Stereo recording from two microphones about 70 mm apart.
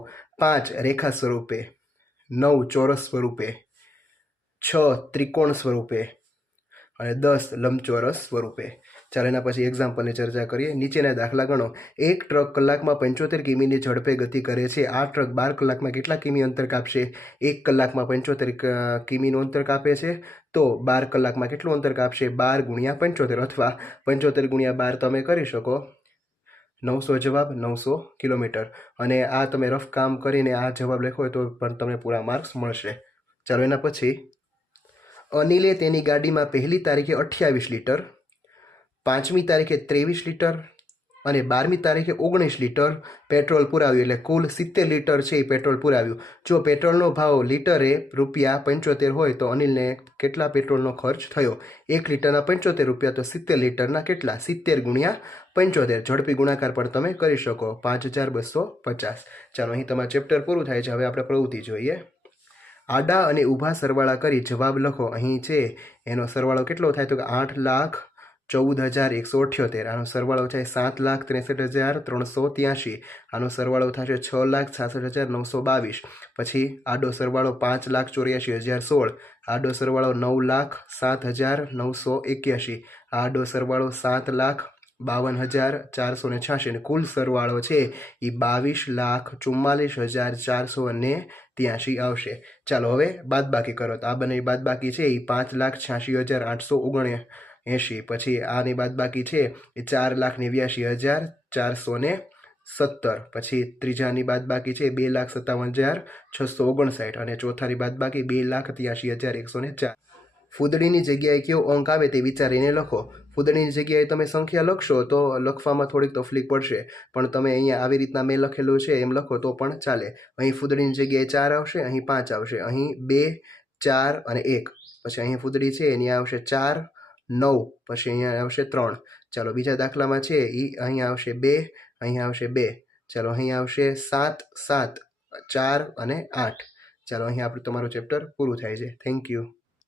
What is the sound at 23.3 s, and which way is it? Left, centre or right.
Speech, left.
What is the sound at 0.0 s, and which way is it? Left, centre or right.
Speech, left.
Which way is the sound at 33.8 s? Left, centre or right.
Left.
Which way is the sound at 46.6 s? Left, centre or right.
Left.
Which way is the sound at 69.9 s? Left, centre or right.
Left.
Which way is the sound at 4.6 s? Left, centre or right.
Left.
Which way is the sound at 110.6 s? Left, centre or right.
Left.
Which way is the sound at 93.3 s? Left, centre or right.
Centre.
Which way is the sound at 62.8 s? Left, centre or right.
Left.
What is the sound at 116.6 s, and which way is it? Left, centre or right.
Speech, left.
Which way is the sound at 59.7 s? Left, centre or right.
Centre.